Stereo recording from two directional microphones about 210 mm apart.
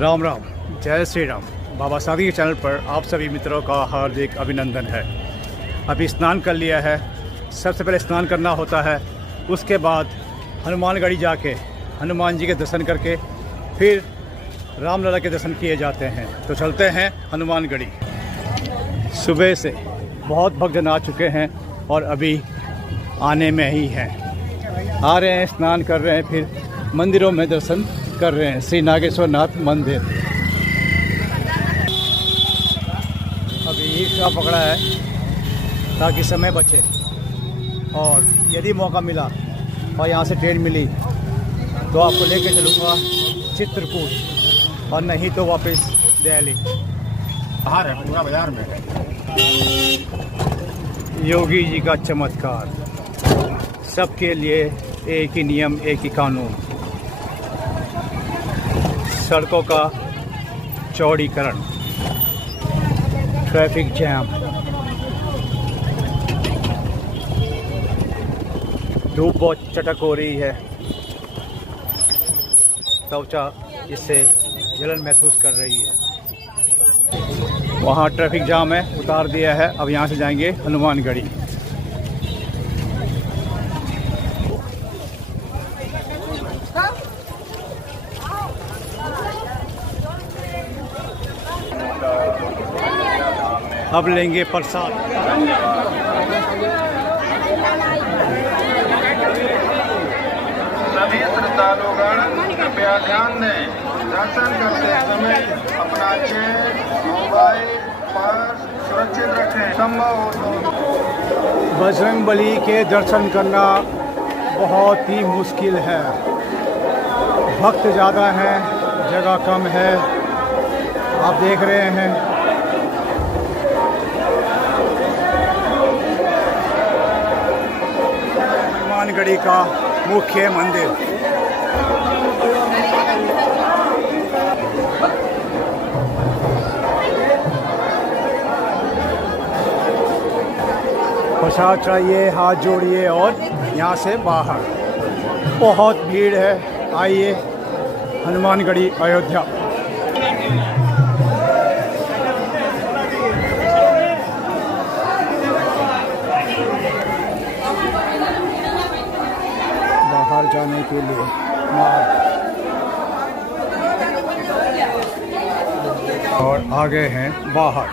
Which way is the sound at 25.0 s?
5° left (ahead or behind).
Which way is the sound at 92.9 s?
25° right (ahead or behind).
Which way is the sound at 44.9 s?
15° left (ahead or behind).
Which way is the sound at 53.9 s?
10° left (ahead or behind).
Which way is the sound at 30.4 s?
25° left (ahead or behind).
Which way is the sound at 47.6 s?
35° left (ahead or behind).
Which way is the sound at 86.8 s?
15° left (ahead or behind).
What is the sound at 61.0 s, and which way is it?
Speech, 5° left (ahead or behind).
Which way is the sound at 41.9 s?
15° left (ahead or behind).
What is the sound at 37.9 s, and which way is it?
Speech, 15° left (ahead or behind).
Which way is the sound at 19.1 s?
5° right (ahead or behind).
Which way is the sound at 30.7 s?
45° left (ahead or behind).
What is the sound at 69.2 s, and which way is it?
Speech, 10° left (ahead or behind).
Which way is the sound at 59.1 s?
10° left (ahead or behind).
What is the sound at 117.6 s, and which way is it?
A man's voice, 5° left (ahead or behind).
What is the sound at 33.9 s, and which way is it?
Speech, 10° left (ahead or behind).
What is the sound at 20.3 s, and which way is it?
Speech, 10° left (ahead or behind).